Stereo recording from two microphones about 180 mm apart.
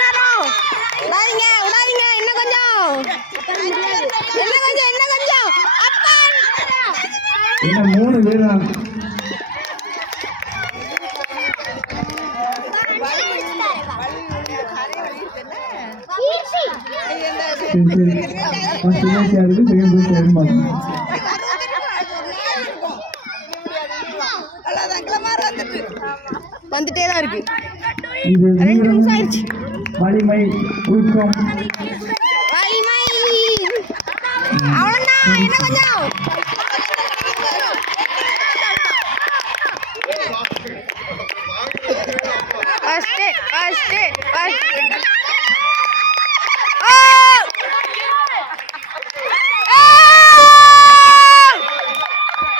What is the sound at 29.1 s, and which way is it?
Speech, 35° left (ahead or behind).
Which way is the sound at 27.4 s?
75° left (ahead or behind).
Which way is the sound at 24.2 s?
75° left (ahead or behind).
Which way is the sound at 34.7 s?
10° left (ahead or behind).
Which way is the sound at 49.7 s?
25° left (ahead or behind).